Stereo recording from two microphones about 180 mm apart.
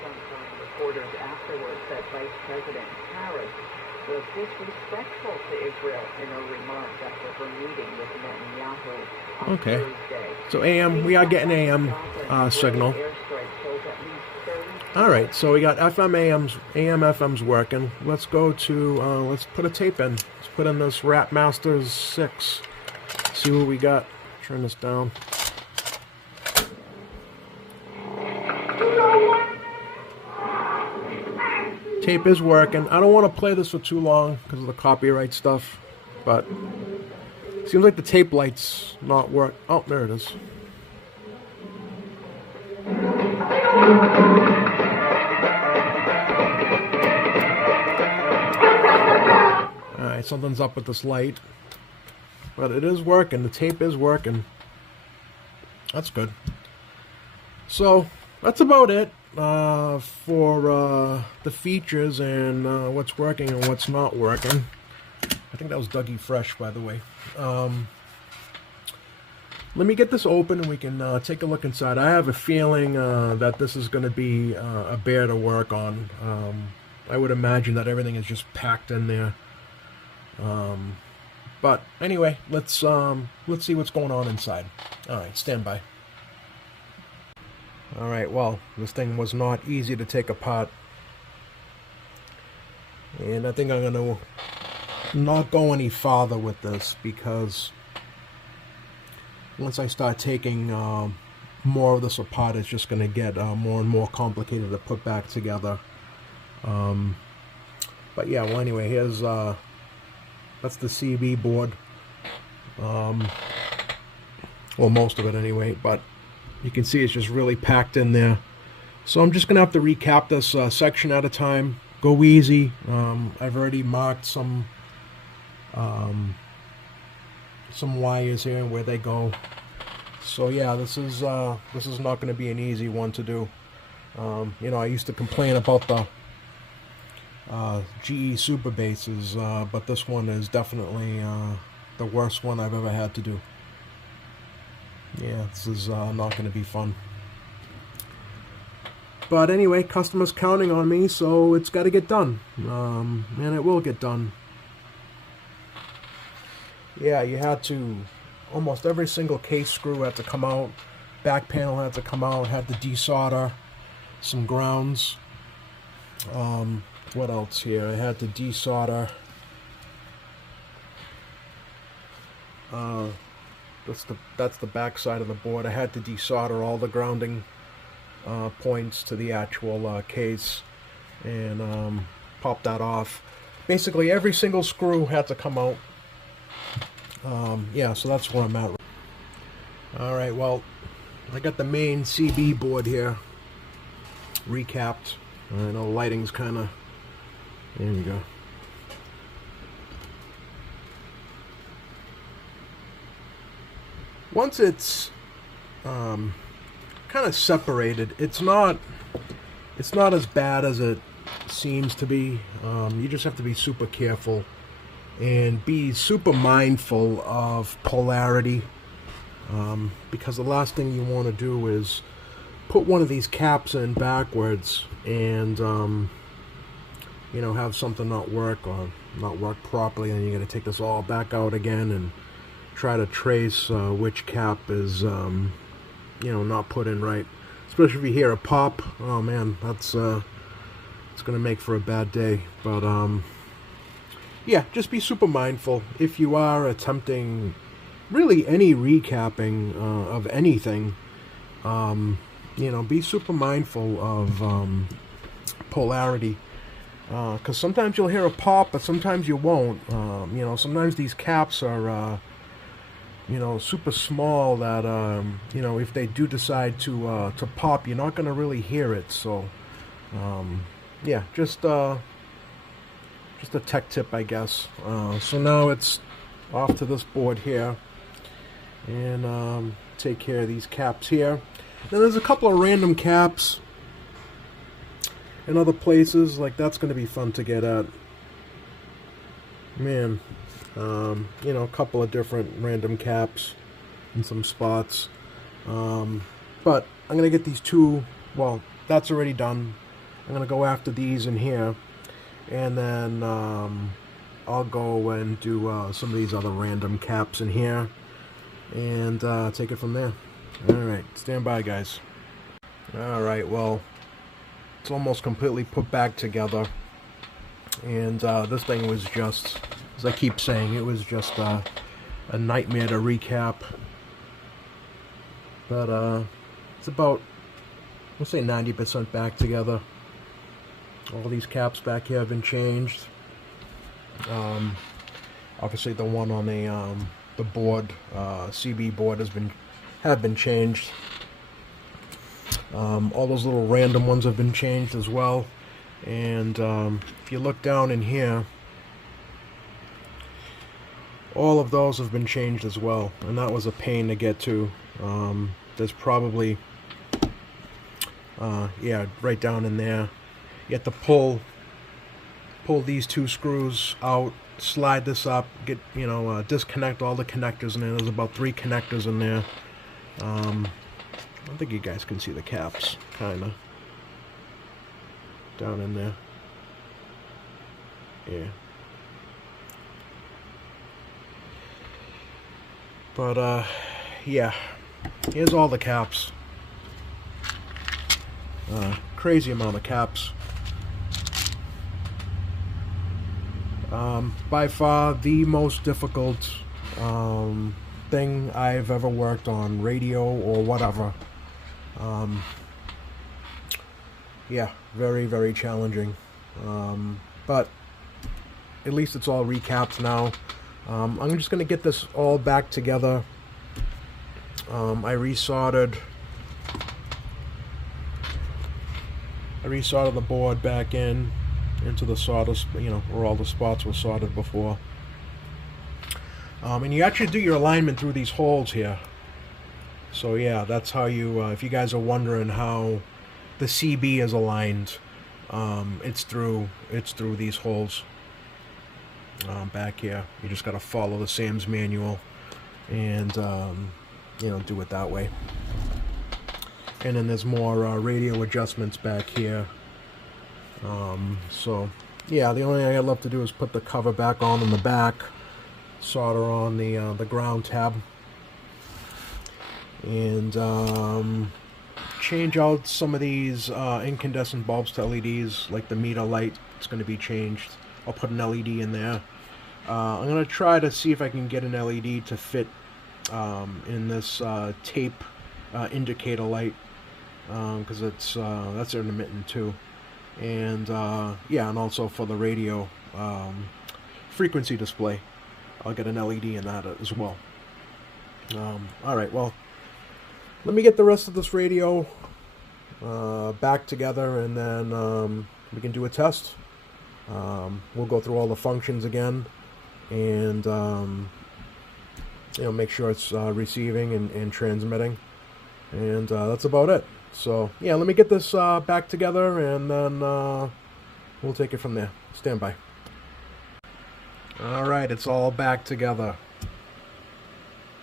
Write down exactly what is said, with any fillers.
From reporters afterwards that Vice President Harris was disrespectful to Israel in her remarks after her meeting with Netanyahu on okay. Thursday. So A M, we are getting A M uh, signal. All right, so we got F M, A M's, A M, F M's working. Let's go to, uh, let's put a tape in. Let's put in this Rap Masters six. See what we got. Turn this down. Tape is working. I don't want to play this for too long because of the copyright stuff, but it seems like the tape light's not work. Oh, there it is. Alright, something's up with this light, but it is working. The tape is working. That's good. So that's about it. Uh, for uh, the features and uh, what's working and what's not working. I think that was Dougie Fresh, by the way. Um, let me get this open and we can uh, take a look inside. I have a feeling uh, that this is going to be uh, a bear to work on. Um, I would imagine that everything is just packed in there. Um, but anyway, let's um, let's see what's going on inside. All right, stand by. Alright, well, this thing was not easy to take apart. And I think I'm going to not go any farther with this because once I start taking um, more of this apart, it's just going to get uh, more and more complicated to put back together. Um, but yeah, well anyway, here's, uh, that's the C B board. Um, well, most of it anyway, but you can see it's just really packed in there. So I'm just going to have to recap this uh, section at a time. Go easy. Um, I've already marked some um, some wires here and where they go. So yeah, this is uh, this is not going to be an easy one to do. Um, you know, I used to complain about the uh, G E Super Basses, uh, but this one is definitely uh, the worst one I've ever had to do. Yeah, this is uh, not going to be fun. But anyway, customers counting on me, so it's got to get done. Um, and it will get done. Yeah, you had to, almost every single case screw had to come out. Back panel had to come out, had to desolder some grounds. Um, what else here? I had to desolder uh, That's the that's the back side of the board. I had to desolder all the grounding uh, points to the actual uh, case and um, pop that off. Basically, every single screw had to come out. Um, yeah, so that's where I'm at. All right, well, I got the main C B board here recapped. I know the lighting's kind of. There you go. Once it's um, kind of separated, it's not it's not as bad as it seems to be. Um, you just have to be super careful and be super mindful of polarity, um, because the last thing you want to do is put one of these caps in backwards and um, you know, have something not work or not work properly, and you're going to take this all back out again and try to trace uh, which cap is, um, you know, not put in right. Especially if you hear a pop, oh man, that's uh, it's gonna make for a bad day. But um, yeah, just be super mindful if you are attempting really any recapping uh, of anything. Um, you know, be super mindful of um, polarity. Because uh, sometimes you'll hear a pop, but sometimes you won't. Um, you know, sometimes these caps are Uh, you know, super small that, um, you know, if they do decide to uh, to pop, you're not going to really hear it. So, um, yeah, just uh, Just a tech tip, I guess. Uh, so now it's off to this board here, and um, take care of these caps here. Then there's a couple of random caps in other places, like that's going to be fun to get at. Man, um, you know, a couple of different random caps in some spots. Um, but I'm going to get these two, well, that's already done. I'm going to go after these in here, and then um, I'll go and do uh, some of these other random caps in here, and uh, take it from there. Alright, stand by, guys. Alright, well, it's almost completely put back together, and uh, this thing was just, as I keep saying, it was just uh, a nightmare to recap. But uh, it's about, we'll say ninety percent back together. All these caps back here have been changed. Um, obviously the one on the um, the board, uh, C B board, has been have been changed. Um, all those little random ones have been changed as well. And um, if you look down in here, all of those have been changed as well, and that was a pain to get to. Um, there's probably, uh, yeah, right down in there. You have to pull, pull these two screws out, slide this up, get, you know, uh, disconnect all the connectors in there. There's about three connectors in there. Um, I don't think you guys can see the caps, kinda, down in there. Yeah. But, uh, yeah. Here's all the caps. Uh, crazy amount of caps. Um, by far the most difficult um, thing I've ever worked on, radio or whatever. Um, yeah, very, very challenging. Um, but at least it's all recapped now. Um, I'm just going to get this all back together. Um, I resoldered I resoldered the board back in into the solder, you know, where all the spots were soldered before. Um, and you actually do your alignment through these holes here. So yeah, that's how you, uh, if you guys are wondering how the C B is aligned, um, it's through it's through these holes um, back here. You just got to follow the Sam's manual and um, you know, do it that way. And then there's more uh, radio adjustments back here. Um, so yeah, the only thing I got left to do is put the cover back on in the back, solder on the uh, the ground tab, and um, change out some of these uh, incandescent bulbs to L E Ds, like the meter light. It's going to be changed. I'll put an L E D in there. Uh, I'm going to try to see if I can get an L E D to fit um, in this uh, tape uh, indicator light, because um, it's uh, that's intermittent too. And uh, yeah, and also for the radio um, frequency display, I'll get an L E D in that as well. Um, Alright, well, let me get the rest of this radio uh, back together, and then um, we can do a test. Um, we'll go through all the functions again, and um, you know, make sure it's uh, receiving and, and transmitting, and uh, that's about it. So yeah, let me get this uh, back together, and then uh, we'll take it from there. Stand by. Alright, it's all back together.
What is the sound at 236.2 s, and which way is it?
Speech, 10° left (ahead or behind).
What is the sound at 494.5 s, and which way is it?
Speech, 15° left (ahead or behind).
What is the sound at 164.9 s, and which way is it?
Speech, 30° left (ahead or behind).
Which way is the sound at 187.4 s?
35° left (ahead or behind).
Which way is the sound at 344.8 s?
15° left (ahead or behind).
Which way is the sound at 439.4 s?
Centre (ahead or behind).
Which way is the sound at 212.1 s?
40° left (ahead or behind).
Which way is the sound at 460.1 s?
25° left (ahead or behind).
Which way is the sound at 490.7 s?
10° left (ahead or behind).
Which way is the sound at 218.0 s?
15° left (ahead or behind).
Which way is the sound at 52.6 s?
45° left (ahead or behind).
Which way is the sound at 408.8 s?
10° left (ahead or behind).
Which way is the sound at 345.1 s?
Centre (ahead or behind).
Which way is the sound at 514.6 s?
Centre (ahead or behind).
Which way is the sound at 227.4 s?
10° left (ahead or behind).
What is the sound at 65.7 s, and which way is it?
Speech, 40° left (ahead or behind).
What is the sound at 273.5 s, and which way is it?
Speech, 10° left (ahead or behind).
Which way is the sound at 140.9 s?
25° left (ahead or behind).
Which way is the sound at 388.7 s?
5° left (ahead or behind).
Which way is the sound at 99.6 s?
25° left (ahead or behind).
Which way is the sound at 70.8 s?
40° left (ahead or behind).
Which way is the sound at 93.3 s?
20° left (ahead or behind).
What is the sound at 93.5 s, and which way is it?
Speech, 40° left (ahead or behind).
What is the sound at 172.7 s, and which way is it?
Speech, 5° right (ahead or behind).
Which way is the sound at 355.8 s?
Centre (ahead or behind).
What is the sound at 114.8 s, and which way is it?
Speech, 45° left (ahead or behind).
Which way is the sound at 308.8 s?
20° left (ahead or behind).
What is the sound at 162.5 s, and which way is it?
Speech, 30° left (ahead or behind).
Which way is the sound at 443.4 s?
25° left (ahead or behind).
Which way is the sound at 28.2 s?
10° left (ahead or behind).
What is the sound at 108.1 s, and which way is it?
Speech, 15° left (ahead or behind).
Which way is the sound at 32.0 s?
50° left (ahead or behind).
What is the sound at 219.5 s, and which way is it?
Speech, centre (ahead or behind).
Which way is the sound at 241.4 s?
10° left (ahead or behind).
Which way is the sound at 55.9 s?
40° left (ahead or behind).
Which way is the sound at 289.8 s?
15° left (ahead or behind).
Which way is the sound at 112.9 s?
45° left (ahead or behind).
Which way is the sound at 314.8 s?
Centre (ahead or behind).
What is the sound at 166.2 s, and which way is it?
Speech, 35° left (ahead or behind).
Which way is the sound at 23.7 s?
55° left (ahead or behind).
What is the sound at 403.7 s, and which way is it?
Mouse, 10° left (ahead or behind).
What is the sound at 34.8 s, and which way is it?
Speech, 50° left (ahead or behind).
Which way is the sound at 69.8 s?
50° left (ahead or behind).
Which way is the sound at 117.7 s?
45° left (ahead or behind).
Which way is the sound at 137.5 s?
25° left (ahead or behind).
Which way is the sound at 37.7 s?
50° left (ahead or behind).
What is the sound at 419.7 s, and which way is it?
Speech, centre (ahead or behind).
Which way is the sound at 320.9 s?
20° left (ahead or behind).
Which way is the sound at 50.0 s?
40° left (ahead or behind).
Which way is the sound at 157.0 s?
20° left (ahead or behind).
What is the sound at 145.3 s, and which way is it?
Speech, 20° left (ahead or behind).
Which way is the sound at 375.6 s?
5° left (ahead or behind).